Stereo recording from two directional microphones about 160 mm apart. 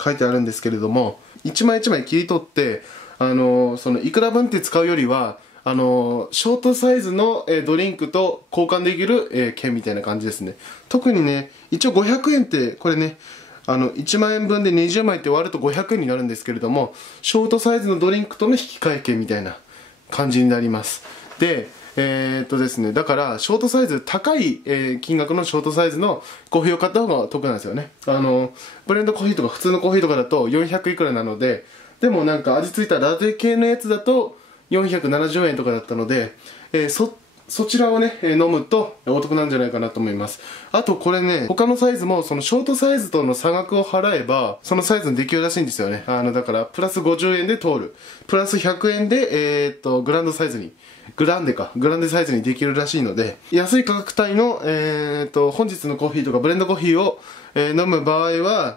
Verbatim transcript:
書いてあるんですけれども、一枚一枚切り取って、あのそのいくら分って使うよりは、あのショートサイズの、えー、ドリンクと交換できる、えー、券みたいな感じですね。特にね、一応ごひゃくえんってこれね、あのいちまんえんぶんでにじゅうまいって割るとごひゃくえんになるんですけれども、ショートサイズのドリンクとの引き換え券みたいな感じになります。で、えー、っとですね、だからショートサイズ、高い、えー、金額のショートサイズのコーヒーを買った方が得なんですよね。あのブレンドコーヒーとか普通のコーヒーとかだとよんひゃくいくらなので、でもなんか味付いたラテ系のやつだとよんひゃくななじゅうえんとかだったので、えー、そそちらをね、えー、飲むとお得なんじゃないかなと思います。あとこれね、他のサイズもそのショートサイズとの差額を払えばそのサイズのできるらしいんですよね。あのだからプラスごじゅうえんで通る、プラスひゃくえんで、えー、っとグランドサイズにグランデかグランデサイズにできるらしいので、安い価格帯の、えー、っと本日のコーヒーとかブレンドコーヒーを、えー、飲む場合は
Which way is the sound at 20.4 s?
40° left (ahead or behind).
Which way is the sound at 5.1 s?
40° left (ahead or behind).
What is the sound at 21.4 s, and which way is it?
Speech, 30° left (ahead or behind).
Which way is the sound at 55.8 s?
40° left (ahead or behind).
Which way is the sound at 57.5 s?
25° left (ahead or behind).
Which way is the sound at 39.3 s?
40° left (ahead or behind).